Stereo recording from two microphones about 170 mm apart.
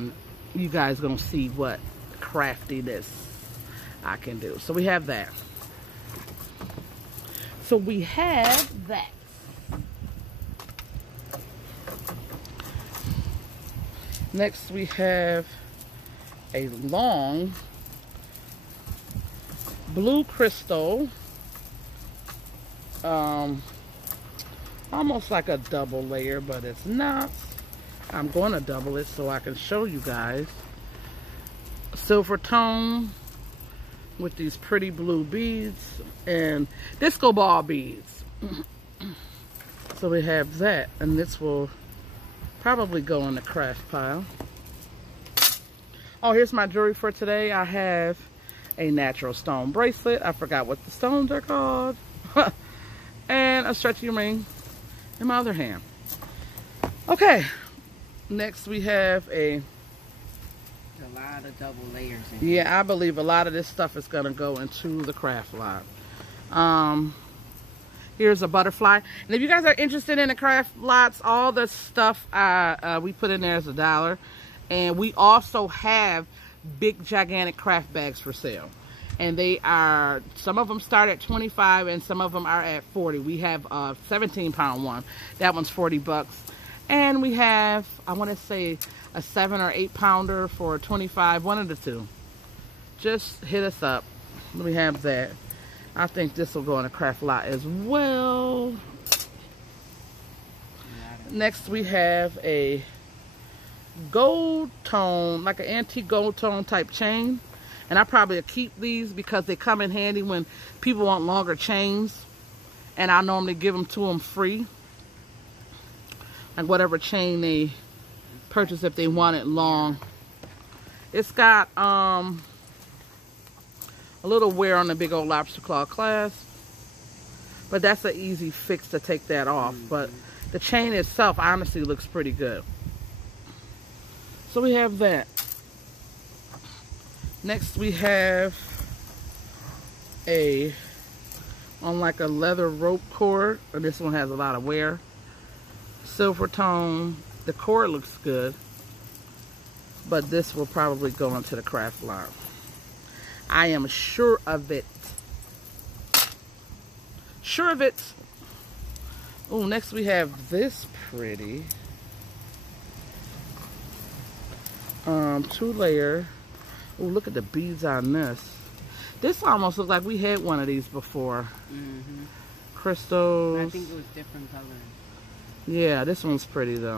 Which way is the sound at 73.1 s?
20° right (ahead or behind).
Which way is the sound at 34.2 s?
10° right (ahead or behind).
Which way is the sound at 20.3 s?
20° right (ahead or behind).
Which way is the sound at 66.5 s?
15° right (ahead or behind).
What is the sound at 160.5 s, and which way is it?
Speech, 15° right (ahead or behind).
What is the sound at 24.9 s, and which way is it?
Speech, 20° right (ahead or behind).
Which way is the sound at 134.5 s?
30° right (ahead or behind).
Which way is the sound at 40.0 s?
20° right (ahead or behind).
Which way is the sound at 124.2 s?
10° right (ahead or behind).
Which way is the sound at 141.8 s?
20° right (ahead or behind).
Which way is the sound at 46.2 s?
15° right (ahead or behind).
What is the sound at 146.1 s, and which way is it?
Speech, 20° right (ahead or behind).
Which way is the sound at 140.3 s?
15° right (ahead or behind).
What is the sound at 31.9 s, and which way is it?
Speech, 10° right (ahead or behind).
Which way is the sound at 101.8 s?
15° right (ahead or behind).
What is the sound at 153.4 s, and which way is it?
Speech, 15° right (ahead or behind).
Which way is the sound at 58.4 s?
Centre (ahead or behind).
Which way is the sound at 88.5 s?
20° right (ahead or behind).